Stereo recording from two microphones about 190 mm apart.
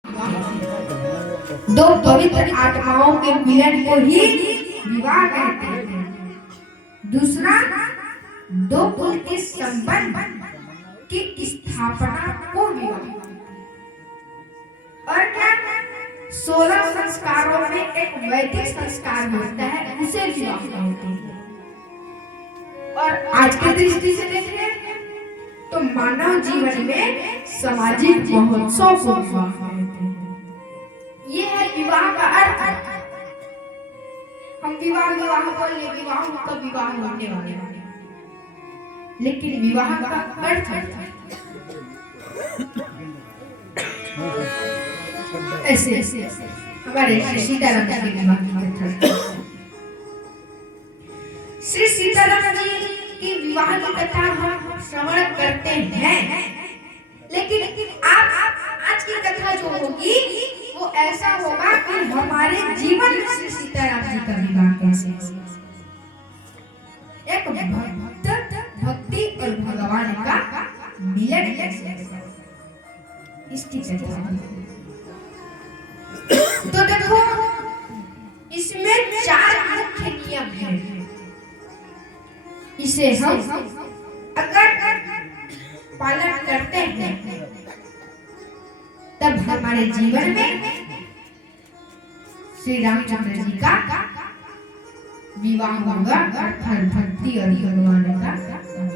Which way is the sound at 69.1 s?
15° right (ahead or behind).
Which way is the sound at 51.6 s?
10° right (ahead or behind).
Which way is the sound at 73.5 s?
15° right (ahead or behind).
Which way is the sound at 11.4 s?
10° right (ahead or behind).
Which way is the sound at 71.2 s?
15° right (ahead or behind).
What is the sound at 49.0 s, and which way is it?
Music, 35° left (ahead or behind).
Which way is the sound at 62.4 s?
15° right (ahead or behind).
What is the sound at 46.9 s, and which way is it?
A woman's voice, 10° right (ahead or behind).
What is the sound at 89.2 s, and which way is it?
A woman's voice, 15° right (ahead or behind).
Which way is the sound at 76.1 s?
40° left (ahead or behind).